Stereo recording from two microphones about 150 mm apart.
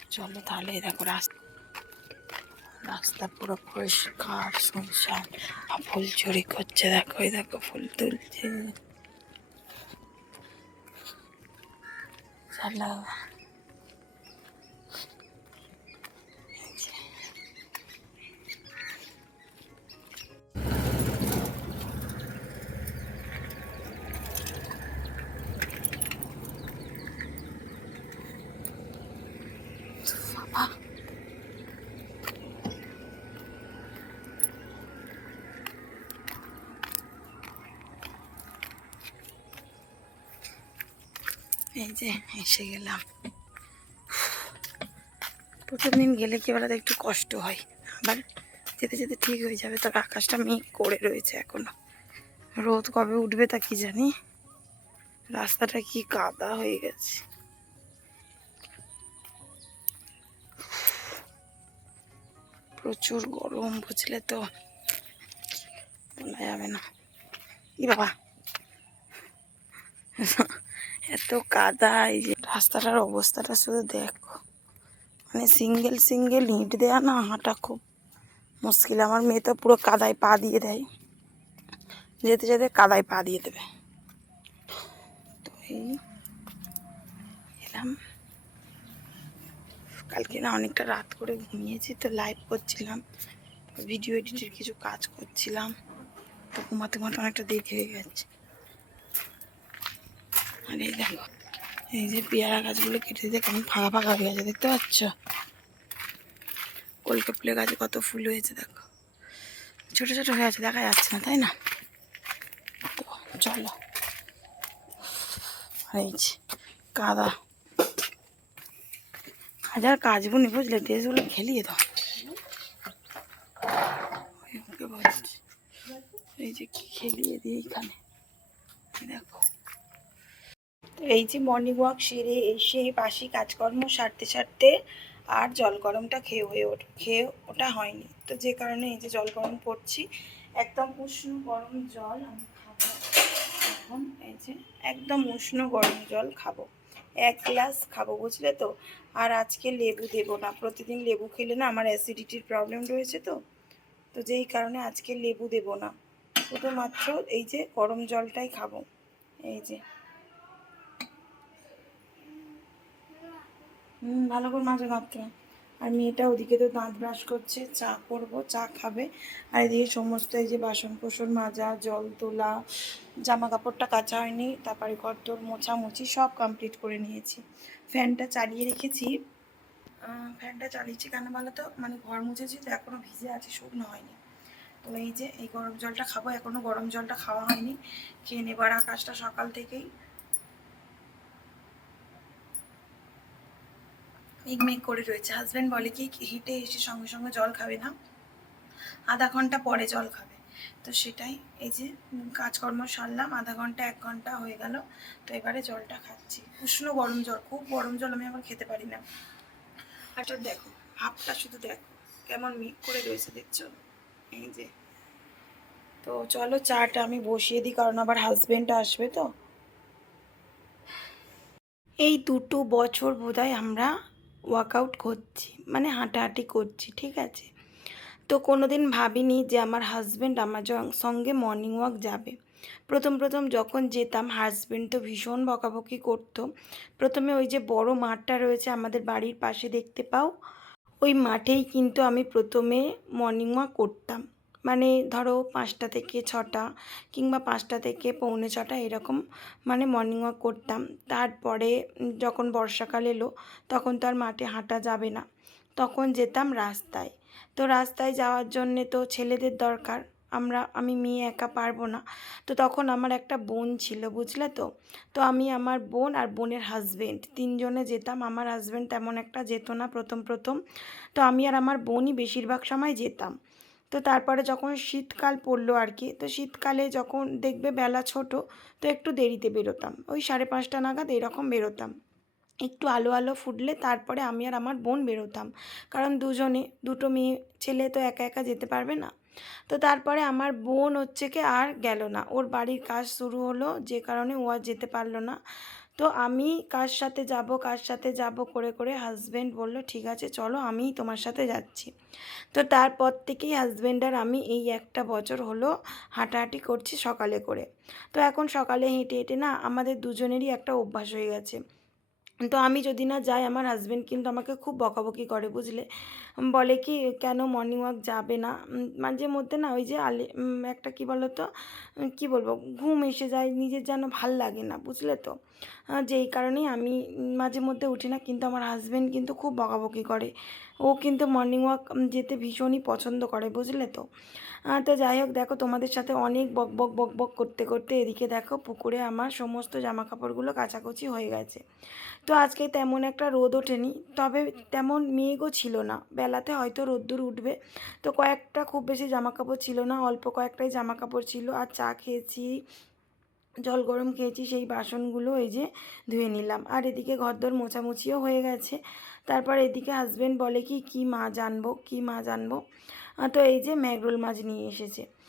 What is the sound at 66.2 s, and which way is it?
Speech, 15° left (ahead or behind).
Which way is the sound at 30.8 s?
90° left.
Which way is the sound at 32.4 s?
80° left.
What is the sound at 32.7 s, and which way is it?
Vehicle, 20° left (ahead or behind).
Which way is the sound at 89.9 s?
15° left (ahead or behind).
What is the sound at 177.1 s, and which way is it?
Speech, 15° right (ahead or behind).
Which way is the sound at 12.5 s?
30° right (ahead or behind).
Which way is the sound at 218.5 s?
25° right (ahead or behind).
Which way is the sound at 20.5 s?
90° left.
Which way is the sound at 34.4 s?
90° left.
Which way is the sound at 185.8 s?
Centre (ahead or behind).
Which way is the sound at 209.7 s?
5° right (ahead or behind).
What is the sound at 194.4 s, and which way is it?
Speech, 5° right (ahead or behind).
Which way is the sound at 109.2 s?
5° left (ahead or behind).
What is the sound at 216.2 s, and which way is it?
Speech, 10° right (ahead or behind).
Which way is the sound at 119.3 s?
15° left (ahead or behind).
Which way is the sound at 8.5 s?
30° right (ahead or behind).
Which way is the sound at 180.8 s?
5° right (ahead or behind).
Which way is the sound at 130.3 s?
5° left (ahead or behind).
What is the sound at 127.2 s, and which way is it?
Speech, 20° left (ahead or behind).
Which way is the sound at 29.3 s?
20° left (ahead or behind).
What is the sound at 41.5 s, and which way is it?
Speech, 5° left (ahead or behind).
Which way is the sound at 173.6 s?
5° right (ahead or behind).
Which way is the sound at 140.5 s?
15° right (ahead or behind).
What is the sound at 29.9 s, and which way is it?
Bird, 30° left (ahead or behind).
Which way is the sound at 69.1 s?
10° left (ahead or behind).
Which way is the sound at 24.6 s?
80° left.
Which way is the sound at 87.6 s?
15° left (ahead or behind).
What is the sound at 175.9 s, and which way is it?
Speech, 20° right (ahead or behind).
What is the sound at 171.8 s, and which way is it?
Speech, 15° right (ahead or behind).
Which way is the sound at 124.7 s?
15° left (ahead or behind).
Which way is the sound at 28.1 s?
65° left (ahead or behind).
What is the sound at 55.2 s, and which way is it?
Speech, 5° left (ahead or behind).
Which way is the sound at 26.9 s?
80° left.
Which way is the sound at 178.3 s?
Centre (ahead or behind).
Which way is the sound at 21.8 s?
90° left.